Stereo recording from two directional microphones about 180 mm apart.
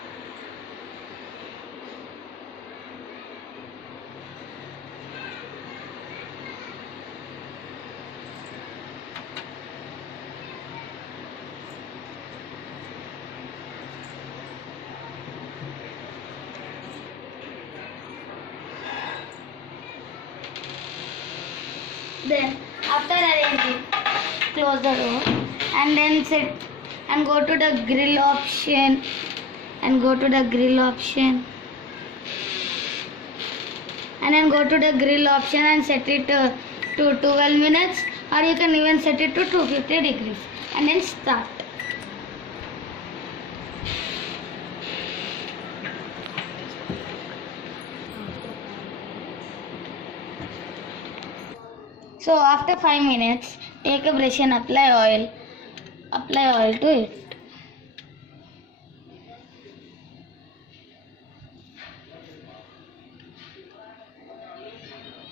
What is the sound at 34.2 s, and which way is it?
A woman's voice, 40° right (ahead or behind).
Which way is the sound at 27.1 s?
45° right (ahead or behind).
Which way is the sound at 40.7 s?
45° right (ahead or behind).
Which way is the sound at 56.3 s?
40° right (ahead or behind).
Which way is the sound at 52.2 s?
50° right (ahead or behind).